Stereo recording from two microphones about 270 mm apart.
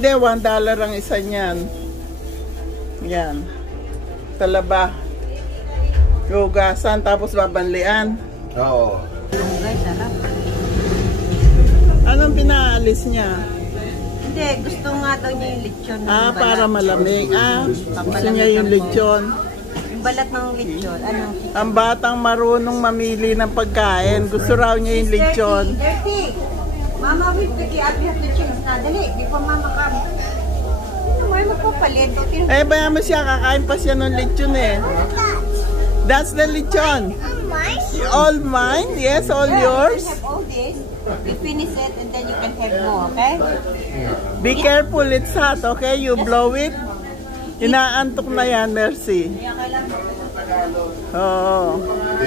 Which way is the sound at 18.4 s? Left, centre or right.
Centre.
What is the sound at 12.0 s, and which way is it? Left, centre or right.
Speech, left.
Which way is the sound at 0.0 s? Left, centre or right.
Centre.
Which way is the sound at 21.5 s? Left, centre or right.
Centre.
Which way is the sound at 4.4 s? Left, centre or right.
Centre.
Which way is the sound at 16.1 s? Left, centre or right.
Centre.